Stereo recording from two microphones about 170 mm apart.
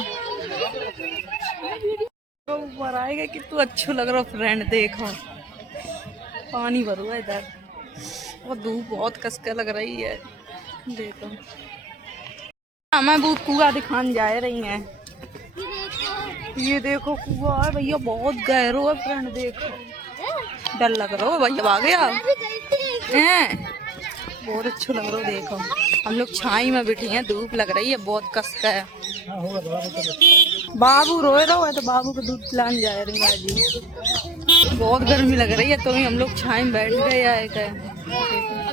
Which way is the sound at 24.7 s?
40° right (ahead or behind).